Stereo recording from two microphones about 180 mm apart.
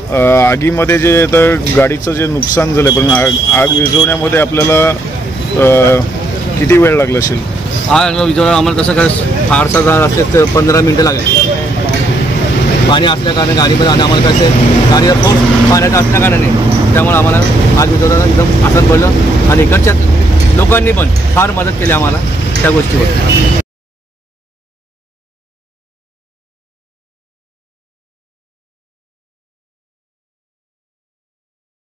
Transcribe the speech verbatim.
आगीमध्ये जे तर गाडीचं जे नुकसान झालं, पण आग आग विझवण्यामध्ये आपल्याला किती वेळ लागला असेल? आग विझवण्याला आम्हाला तसं काय फारसा झाला असेल तर पंधरा मिनटं लागेल. पाणी असल्या कारणाने गाडीमध्ये आणि आम्हाला काय गाडीला फोर्स पाण्याचा असल्या कारणाने त्यामुळे आम्हाला आग विझवताना एकदम आसान पडलं आणि इकडच्या लोकांनी पण फार मदत केली आम्हाला त्या गोष्टीवर.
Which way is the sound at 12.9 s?
25° left (ahead or behind).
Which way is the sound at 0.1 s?
15° left (ahead or behind).